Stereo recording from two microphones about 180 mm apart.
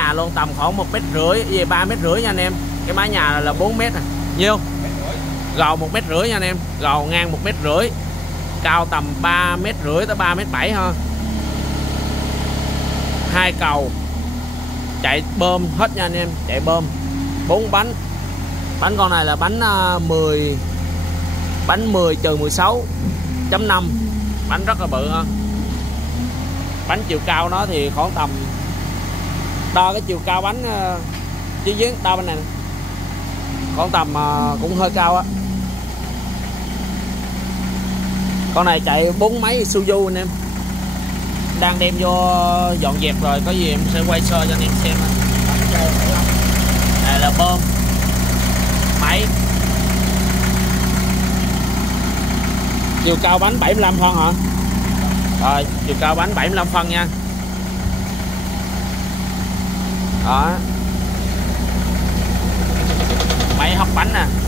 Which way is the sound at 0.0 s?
15° left (ahead or behind).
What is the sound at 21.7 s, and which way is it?
Speech, 15° right (ahead or behind).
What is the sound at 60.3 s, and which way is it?
Speech, 5° right (ahead or behind).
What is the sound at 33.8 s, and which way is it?
Speech, 10° right (ahead or behind).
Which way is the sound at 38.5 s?
15° right (ahead or behind).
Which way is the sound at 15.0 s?
Centre (ahead or behind).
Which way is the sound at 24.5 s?
5° right (ahead or behind).